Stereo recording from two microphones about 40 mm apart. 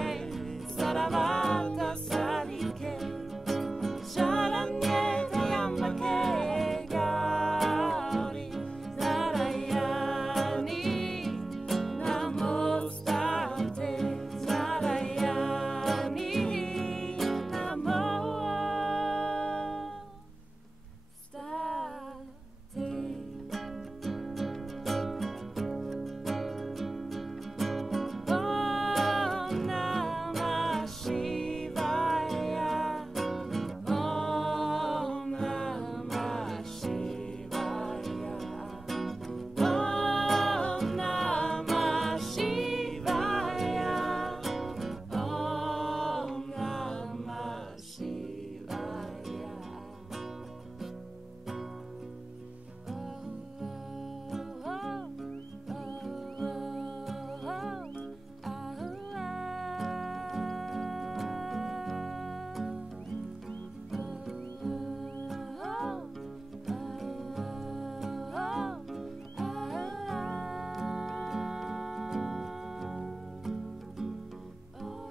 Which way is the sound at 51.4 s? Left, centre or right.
Centre.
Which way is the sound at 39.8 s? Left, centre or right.
Centre.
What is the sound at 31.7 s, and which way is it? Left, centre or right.
Music, centre.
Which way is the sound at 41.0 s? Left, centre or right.
Centre.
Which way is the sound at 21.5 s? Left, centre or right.
Centre.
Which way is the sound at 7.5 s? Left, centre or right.
Centre.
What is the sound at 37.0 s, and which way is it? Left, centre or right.
Music, centre.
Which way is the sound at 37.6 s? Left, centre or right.
Centre.